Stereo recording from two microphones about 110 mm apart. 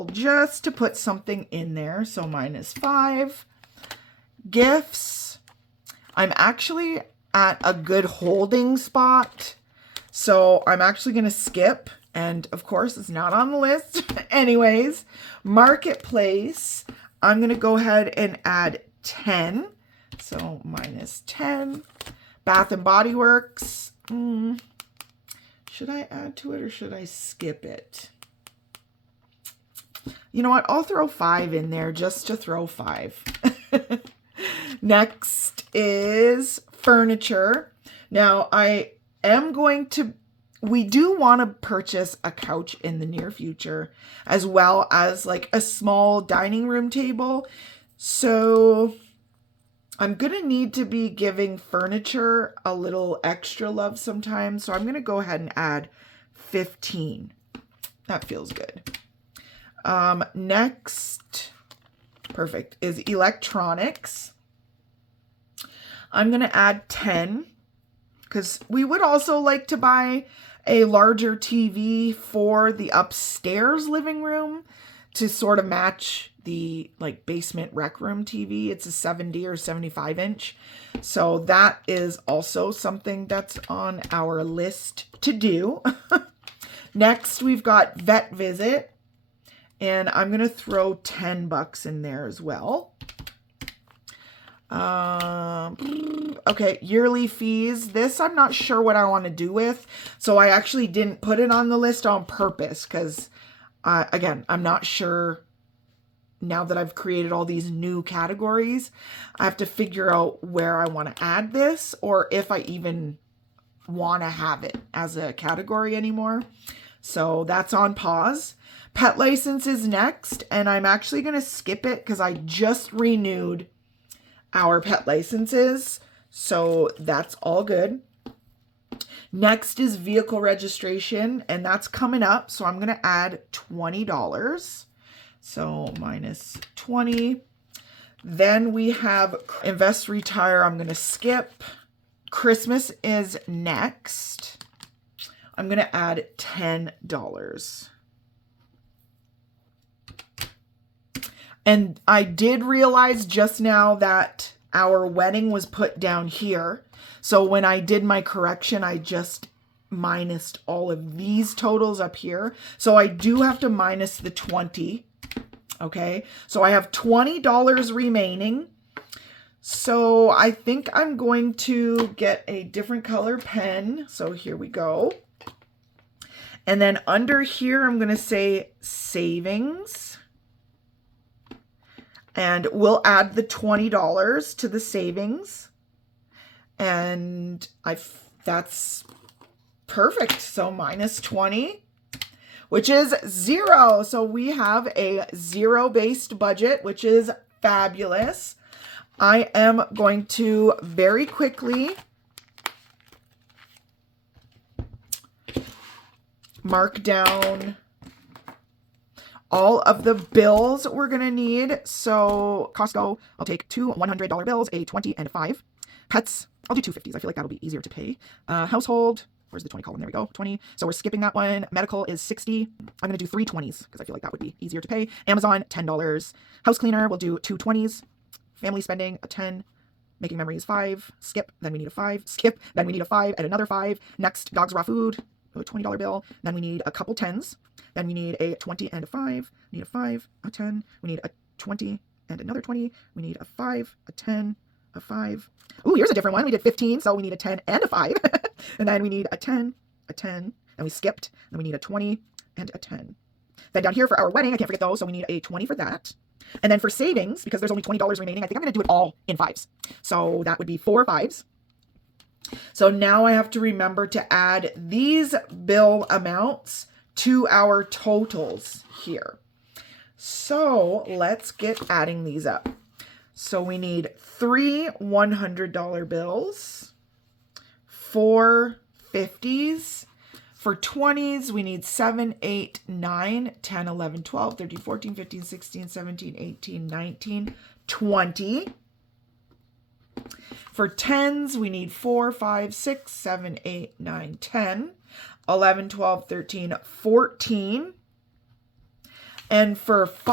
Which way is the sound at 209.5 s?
40° right (ahead or behind).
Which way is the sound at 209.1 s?
45° right (ahead or behind).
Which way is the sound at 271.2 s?
45° right (ahead or behind).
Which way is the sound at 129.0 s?
45° right (ahead or behind).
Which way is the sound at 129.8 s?
75° right (ahead or behind).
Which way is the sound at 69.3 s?
45° right (ahead or behind).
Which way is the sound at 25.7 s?
85° right.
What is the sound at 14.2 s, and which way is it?
Speech, 60° right (ahead or behind).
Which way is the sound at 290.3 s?
40° right (ahead or behind).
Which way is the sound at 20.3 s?
90° right.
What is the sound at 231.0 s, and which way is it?
Speech, 45° right (ahead or behind).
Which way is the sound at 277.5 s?
40° right (ahead or behind).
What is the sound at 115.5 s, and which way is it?
Speech, 45° right (ahead or behind).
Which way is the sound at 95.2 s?
45° right (ahead or behind).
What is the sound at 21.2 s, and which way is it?
Speech, 45° right (ahead or behind).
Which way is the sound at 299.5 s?
50° right (ahead or behind).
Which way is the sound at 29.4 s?
55° right (ahead or behind).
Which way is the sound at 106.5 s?
50° right (ahead or behind).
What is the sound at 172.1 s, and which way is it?
Speech, 90° right.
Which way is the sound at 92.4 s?
40° right (ahead or behind).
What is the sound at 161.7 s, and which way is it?
Speech, 45° right (ahead or behind).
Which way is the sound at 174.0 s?
50° right (ahead or behind).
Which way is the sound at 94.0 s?
50° right (ahead or behind).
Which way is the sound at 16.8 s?
40° right (ahead or behind).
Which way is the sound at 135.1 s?
90° right.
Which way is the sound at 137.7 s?
50° right (ahead or behind).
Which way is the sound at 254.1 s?
40° right (ahead or behind).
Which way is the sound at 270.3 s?
80° right.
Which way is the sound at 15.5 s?
70° right (ahead or behind).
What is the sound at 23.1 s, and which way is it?
Speech, 50° right (ahead or behind).